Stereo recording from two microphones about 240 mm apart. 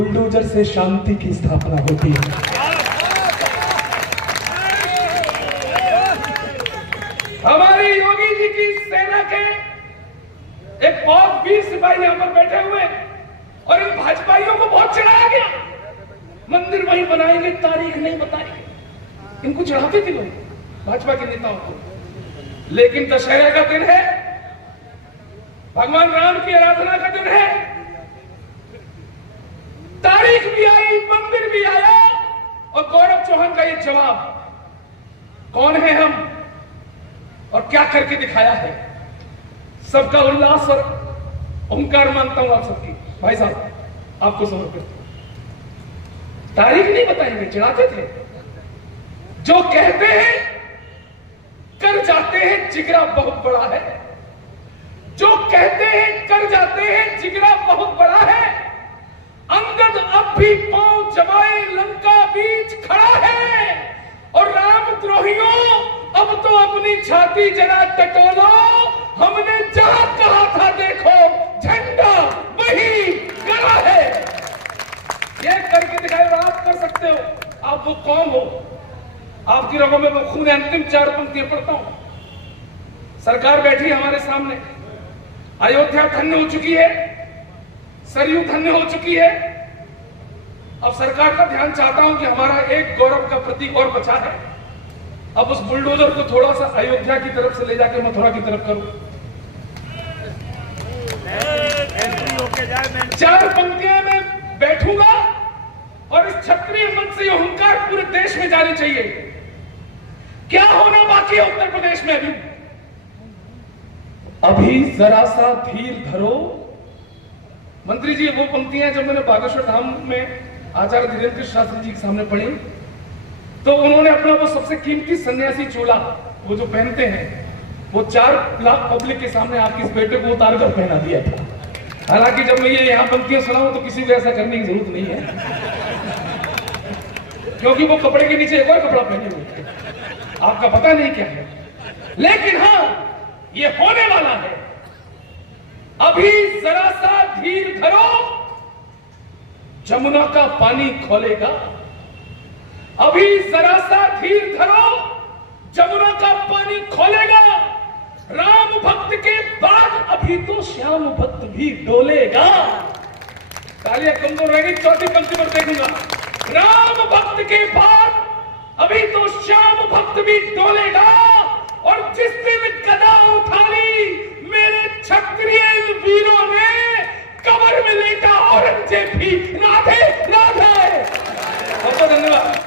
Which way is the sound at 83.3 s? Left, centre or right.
Left.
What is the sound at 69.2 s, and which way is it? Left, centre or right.
Music, left.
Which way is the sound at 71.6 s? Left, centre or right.
Left.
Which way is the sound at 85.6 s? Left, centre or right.
Left.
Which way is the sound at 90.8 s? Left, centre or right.
Left.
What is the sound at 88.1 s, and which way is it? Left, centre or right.
A man's voice, left.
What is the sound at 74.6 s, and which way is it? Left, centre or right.
Applause, left.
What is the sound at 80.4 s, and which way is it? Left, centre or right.
A man's voice, left.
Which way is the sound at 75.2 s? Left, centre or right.
Left.